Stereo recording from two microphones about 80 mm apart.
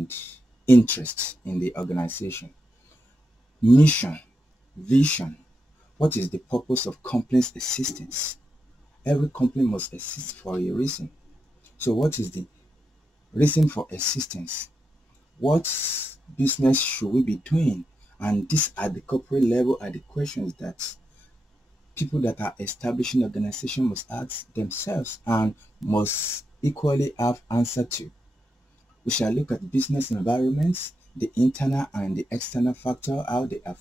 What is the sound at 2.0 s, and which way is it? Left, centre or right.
Speech, left.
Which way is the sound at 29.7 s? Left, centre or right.
Left.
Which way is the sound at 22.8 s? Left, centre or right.
Centre.